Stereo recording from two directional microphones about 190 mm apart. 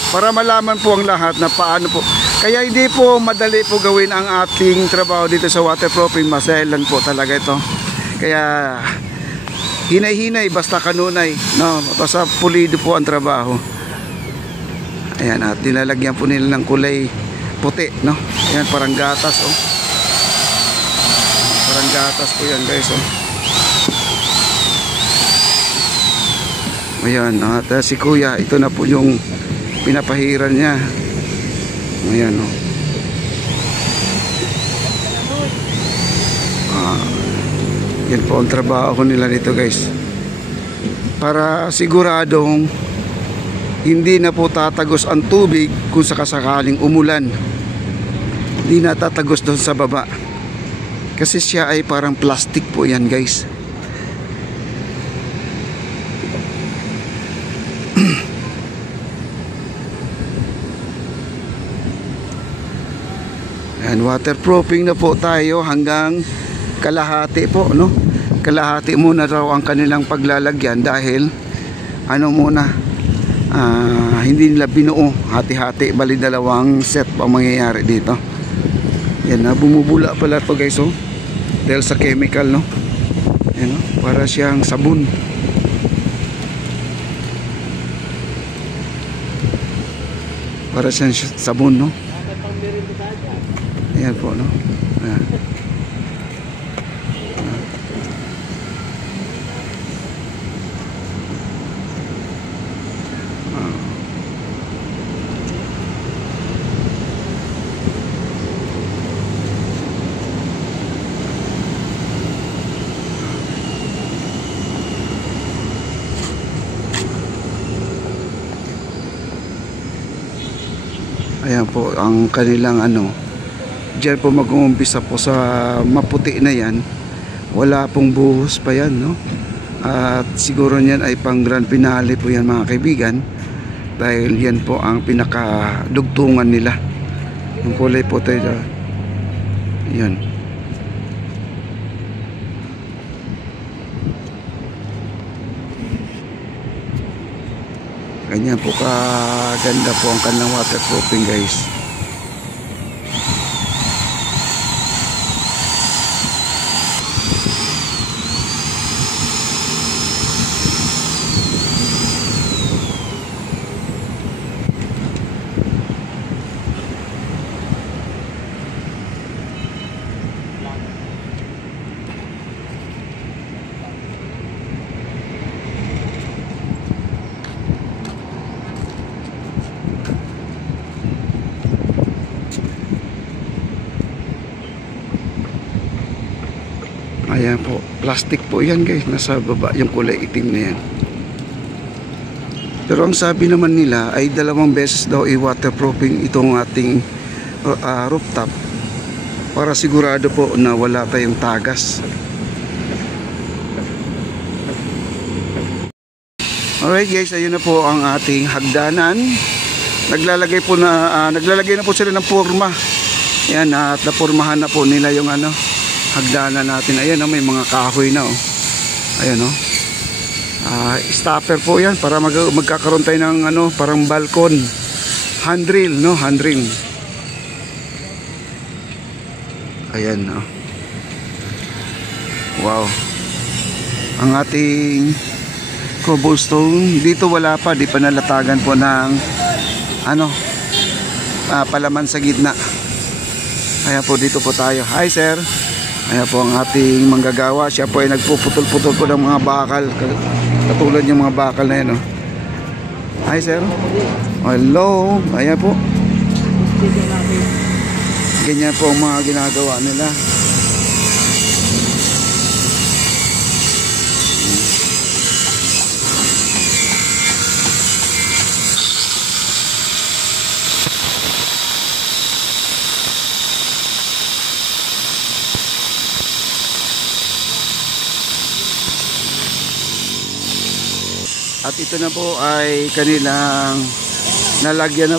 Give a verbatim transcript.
para malaman po ang lahat na paano po. Kaya hindi po madali po gawin ang ating trabaho dito sa waterproofing. Maselan po talaga ito. Kaya hinay-hinay basta kanunay, no? Basta pulido po ang trabaho. Ayan, at nilalagyan po nila ng kulay puti, no? Ayan, parang gatas, oh. Parang gatas po yan, guys, oh. Ayan, at uh, si Kuya, ito na po yung pinapahiran niya. Ayan, oh. Ah, yan po ang trabaho nila dito, guys. Para siguradong hindi na po tatagos ang tubig kung sakasakaling umulan. Hindi na tatagos doon sa baba. Kasi siya ay parang plastic po yan, guys. And waterproofing na po tayo hanggang kalahati po, no? Kalahati muna raw ang kanilang paglalagyan dahil ano muna, uh, hindi nila binuo, hati-hati, bali dalawang set pa mangyayari dito. Yan na, bumubula pala to, guys, oh. Dahil sa chemical, no? Yan, oh, para siyang sabon. Para siyang sabon, no? Ayan po, no? Ayan. Ayan po ang kanilang ano. Diyan po mag-uumpisa po sa maputi na yan. Wala pong buhos pa yan, no? At siguro niyan ay pang grand finale po yan, mga kaibigan. Dahil yan po ang pinakadugtungan nila. Yung kulay puti dyan. Yan. Ganyan po kaganda po ang kanilang waterproofing, guys. Ayan po, plastic po yan, guys. Nasa baba yung kulay itim na yan. Pero ang sabi naman nila ay dalawang beses daw i-waterproofing itong ating uh, rooftop para sigurado po na wala tayong tagas. Alright, guys, ayun na po ang ating hagdanan. Naglalagay po na uh, naglalagay na po sila ng porma. Ayan, at napurmahan na po nila yung ano hagdanan natin. Ayan, oh, may mga kahoy na, oh. Ayan, oh. Uh, stopper po yan para mag magkakaroon tayo ng ano, parang balkon. Handrail, no? Handrail. Ayan, oh. Wow. Ang ating cobblestone dito wala pa, di pa nalatagan po ng ano, uh, palaman sa gitna. Ayan po, dito po tayo. Hi, sir. Ayan po ang ating manggagawa. Siya po ay nagpuputol-putol po ng mga bakal. Katulad yung mga bakal na yan, oh. Hi, sir. Hello. Ayan po. Ganyan po ang mga ginagawa nila. At ito na po ay kanilang nalagyan na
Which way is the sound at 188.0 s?
5° left (ahead or behind).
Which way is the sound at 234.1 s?
Centre (ahead or behind).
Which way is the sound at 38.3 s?
5° right (ahead or behind).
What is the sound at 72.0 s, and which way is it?
Speech, 15° left (ahead or behind).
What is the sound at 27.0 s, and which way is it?
Speech, 5° left (ahead or behind).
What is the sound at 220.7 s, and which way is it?
Speech, 5° right (ahead or behind).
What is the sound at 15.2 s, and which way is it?
Speech, 5° left (ahead or behind).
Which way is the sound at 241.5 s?
Centre (ahead or behind).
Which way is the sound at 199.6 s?
5° left (ahead or behind).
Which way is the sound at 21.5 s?
Centre (ahead or behind).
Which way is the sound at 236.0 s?
10° right (ahead or behind).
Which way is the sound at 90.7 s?
Centre (ahead or behind).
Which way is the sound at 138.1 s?
5° left (ahead or behind).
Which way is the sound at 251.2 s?
Centre (ahead or behind).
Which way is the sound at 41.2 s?
Centre (ahead or behind).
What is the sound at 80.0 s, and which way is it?
Speech, 5° left (ahead or behind).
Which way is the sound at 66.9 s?
10° right (ahead or behind).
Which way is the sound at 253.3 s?
10° left (ahead or behind).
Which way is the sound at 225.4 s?
Centre (ahead or behind).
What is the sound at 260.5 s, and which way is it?
Vehicle, 35° left (ahead or behind).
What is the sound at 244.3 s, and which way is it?
Speech, 15° left (ahead or behind).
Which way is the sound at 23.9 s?
Centre (ahead or behind).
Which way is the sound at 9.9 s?
5° left (ahead or behind).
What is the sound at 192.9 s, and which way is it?
Speech, centre (ahead or behind).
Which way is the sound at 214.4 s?
5° right (ahead or behind).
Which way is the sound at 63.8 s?
Centre (ahead or behind).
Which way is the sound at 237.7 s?
5° left (ahead or behind).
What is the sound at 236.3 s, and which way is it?
Speech, centre (ahead or behind).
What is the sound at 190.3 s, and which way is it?
Speech, 5° left (ahead or behind).